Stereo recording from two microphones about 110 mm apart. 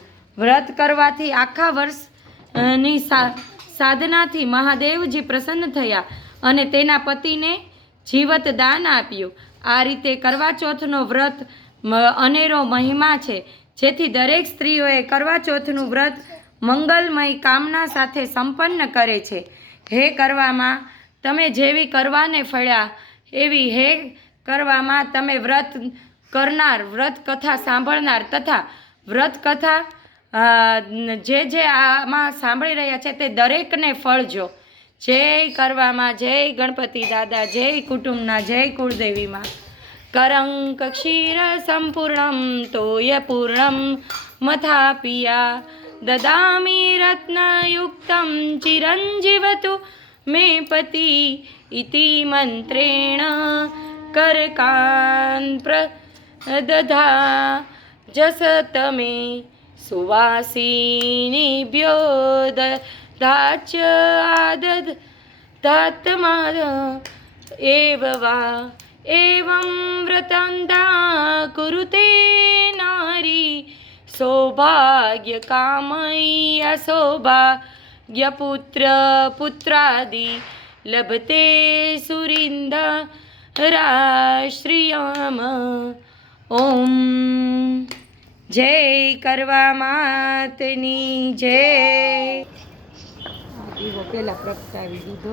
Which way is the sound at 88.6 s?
30° right (ahead or behind).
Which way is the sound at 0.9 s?
25° right (ahead or behind).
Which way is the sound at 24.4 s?
30° right (ahead or behind).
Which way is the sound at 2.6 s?
50° right (ahead or behind).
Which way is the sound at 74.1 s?
55° right (ahead or behind).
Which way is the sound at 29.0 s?
40° right (ahead or behind).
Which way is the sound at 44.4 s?
50° right (ahead or behind).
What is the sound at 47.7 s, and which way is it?
Music, 55° right (ahead or behind).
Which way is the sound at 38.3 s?
30° right (ahead or behind).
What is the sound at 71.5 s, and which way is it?
Female singing, 50° right (ahead or behind).